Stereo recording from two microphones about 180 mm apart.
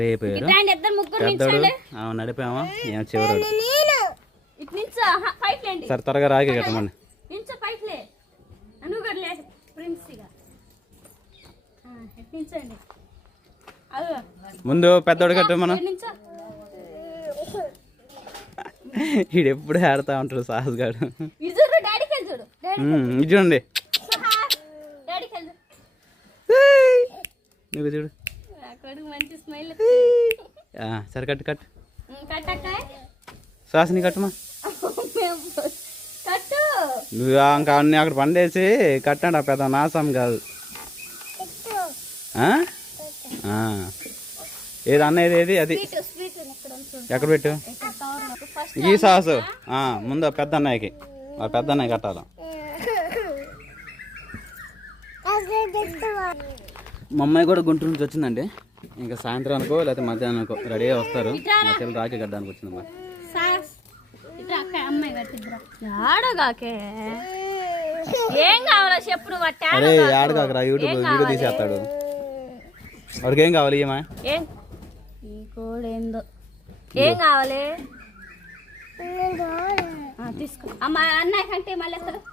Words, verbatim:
అయిపోయారు నడిపామా ఏం చివరి సరే త్వరగా రాగి కట్టమండి ముందు పెద్దోడు కట్ట మనం ఈడు ఎప్పుడు ఆడుతూ ఉంటాడు సాహస్ గాడు ఇది చూడండి నువ్వు చూడు సరే కట్టు కట్టు సాహస్ని కట్టుమా నువ్వు ఇంకా అన్ని అక్కడ పండేసి కట్టండి ఆ పెద్ద నాశం కాదు ఏది అన్న ఏది ఏది అది ఎక్కడ పెట్టు ఈ సాసు ముందు పెద్ద అన్నయ్యకి ఆ పెద్ద అన్నయ్య కట్టాలి మా అమ్మాయి కూడా గుంటూరు నుంచి వచ్చిందండి ఇంకా సాయంత్రం అనుకో లేకపోతే మధ్యాహ్నం అనుకో రెడీ అయ్యి వస్తారు మా చెల్లి రాఖీ కట్టడానికి వచ్చిందమ్మా అరే ఆడగాకరా యూట్యూబ్ వీడియో తీసేస్తాడు వాడికి ఏం కావాలి ఏమా ఏం కావాలి తీసుకో అమ్మ అన్నయ్య కంటే మళ్ళీ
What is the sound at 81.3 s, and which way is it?
Speech, 30° left (ahead or behind).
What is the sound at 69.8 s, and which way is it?
Speech, 20° left (ahead or behind).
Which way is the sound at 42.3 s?
Centre (ahead or behind).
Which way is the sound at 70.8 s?
Centre (ahead or behind).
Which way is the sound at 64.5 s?
40° left (ahead or behind).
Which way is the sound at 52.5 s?
40° left (ahead or behind).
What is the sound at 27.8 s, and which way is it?
Speech, centre (ahead or behind).